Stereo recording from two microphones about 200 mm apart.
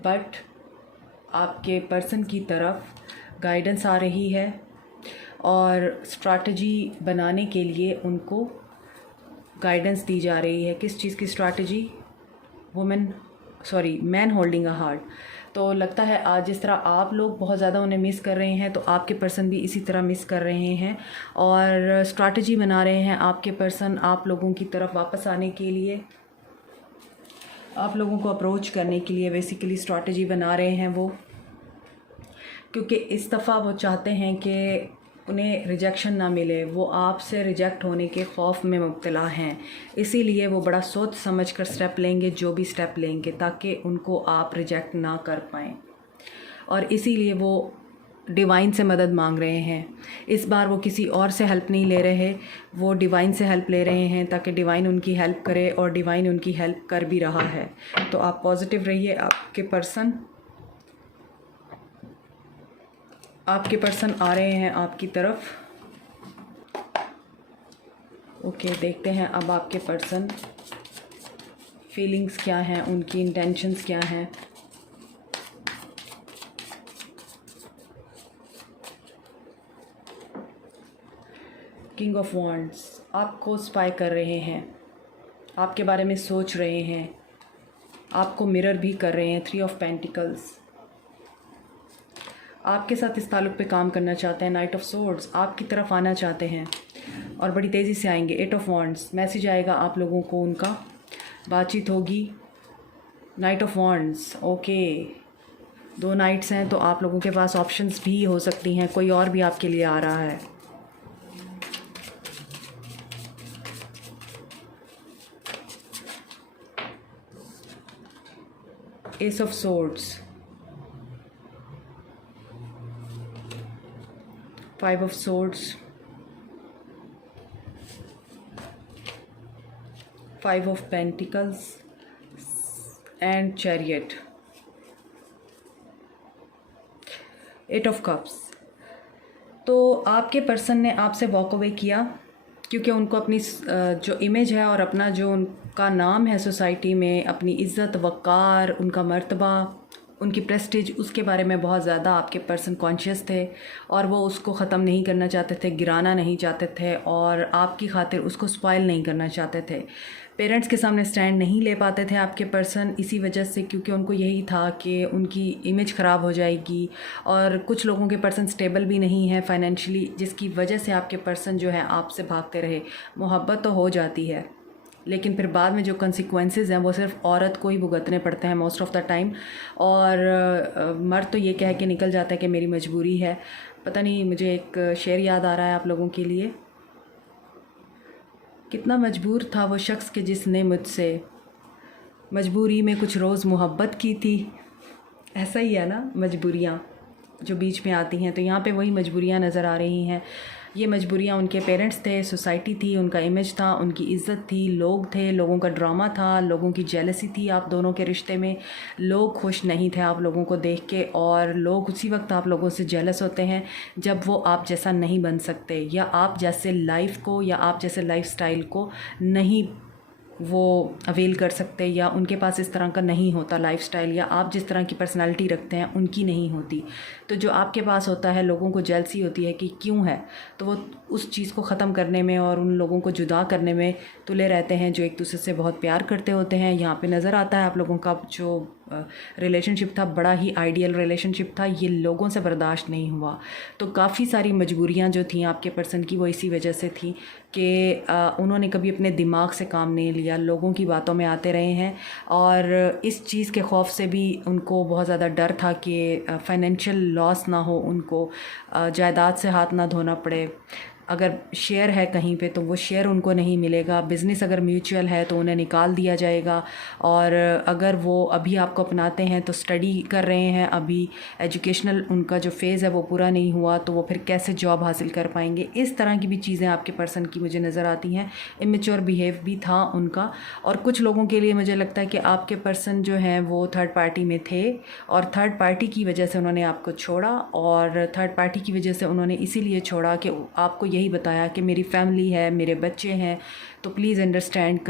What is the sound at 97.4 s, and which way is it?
A woman's voice, 60° left (ahead or behind).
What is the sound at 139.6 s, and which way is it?
A woman's voice, 65° left (ahead or behind).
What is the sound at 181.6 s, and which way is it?
Speech, 60° left (ahead or behind).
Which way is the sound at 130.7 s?
60° left (ahead or behind).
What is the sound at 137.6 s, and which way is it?
Speech, 50° left (ahead or behind).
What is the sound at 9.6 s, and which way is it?
Speech, 60° left (ahead or behind).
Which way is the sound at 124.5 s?
55° left (ahead or behind).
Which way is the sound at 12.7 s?
65° left (ahead or behind).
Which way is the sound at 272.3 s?
55° left (ahead or behind).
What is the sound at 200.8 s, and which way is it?
Speech, 60° left (ahead or behind).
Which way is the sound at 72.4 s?
55° left (ahead or behind).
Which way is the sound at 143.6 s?
60° left (ahead or behind).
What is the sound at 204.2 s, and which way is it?
Speech, 60° left (ahead or behind).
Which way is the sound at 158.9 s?
60° left (ahead or behind).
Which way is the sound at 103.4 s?
60° left (ahead or behind).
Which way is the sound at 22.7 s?
60° left (ahead or behind).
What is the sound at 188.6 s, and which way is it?
Speech, 60° left (ahead or behind).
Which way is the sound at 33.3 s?
55° left (ahead or behind).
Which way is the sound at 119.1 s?
55° left (ahead or behind).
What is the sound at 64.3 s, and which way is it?
Speech, 55° left (ahead or behind).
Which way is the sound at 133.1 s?
55° left (ahead or behind).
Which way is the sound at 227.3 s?
60° left (ahead or behind).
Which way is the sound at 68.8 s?
55° left (ahead or behind).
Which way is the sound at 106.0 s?
55° left (ahead or behind).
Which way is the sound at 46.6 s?
60° left (ahead or behind).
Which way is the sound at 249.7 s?
55° left (ahead or behind).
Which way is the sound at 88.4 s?
60° left (ahead or behind).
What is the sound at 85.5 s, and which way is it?
Speech, 60° left (ahead or behind).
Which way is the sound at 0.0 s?
60° left (ahead or behind).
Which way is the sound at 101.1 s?
60° left (ahead or behind).